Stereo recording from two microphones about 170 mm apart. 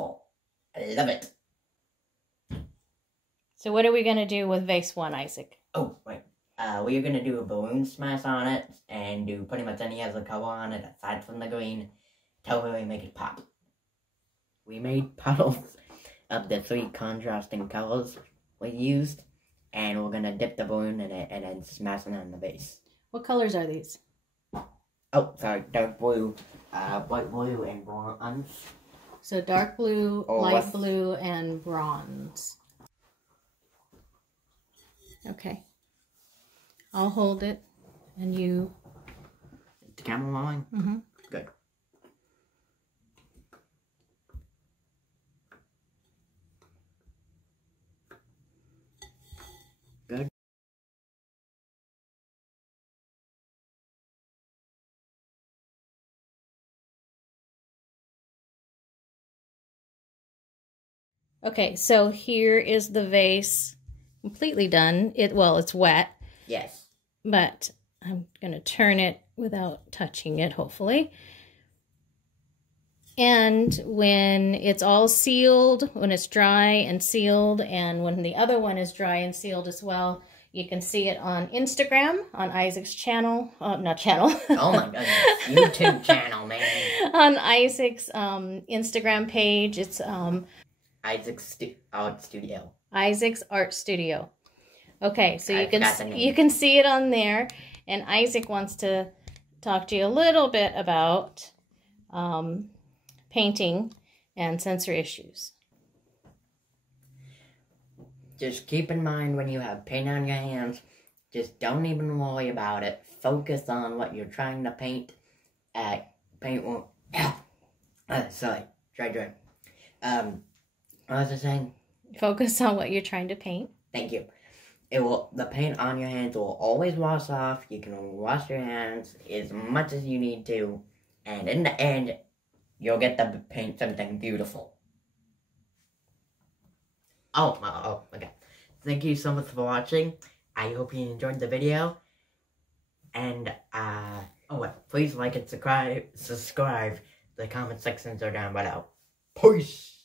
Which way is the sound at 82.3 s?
10° right (ahead or behind).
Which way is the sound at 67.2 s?
45° left (ahead or behind).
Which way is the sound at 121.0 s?
5° left (ahead or behind).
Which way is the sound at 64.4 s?
50° left (ahead or behind).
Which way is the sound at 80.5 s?
10° left (ahead or behind).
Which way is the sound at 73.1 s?
50° left (ahead or behind).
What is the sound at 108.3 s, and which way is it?
Speech, 5° left (ahead or behind).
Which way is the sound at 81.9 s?
5° left (ahead or behind).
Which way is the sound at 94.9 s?
15° right (ahead or behind).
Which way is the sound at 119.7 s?
5° left (ahead or behind).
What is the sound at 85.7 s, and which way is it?
A woman's voice, centre (ahead or behind).